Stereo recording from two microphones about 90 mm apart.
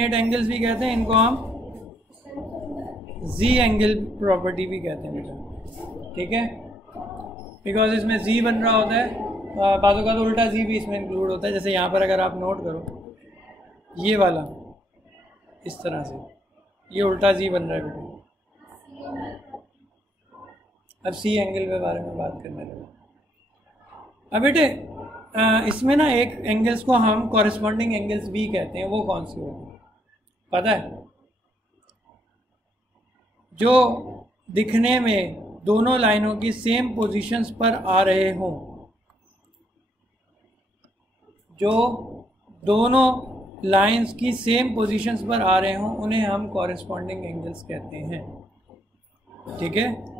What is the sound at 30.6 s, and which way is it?
Speech, 5° right (ahead or behind).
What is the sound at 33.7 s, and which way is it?
A man's voice, 15° right (ahead or behind).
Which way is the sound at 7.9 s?
10° right (ahead or behind).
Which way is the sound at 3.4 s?
10° right (ahead or behind).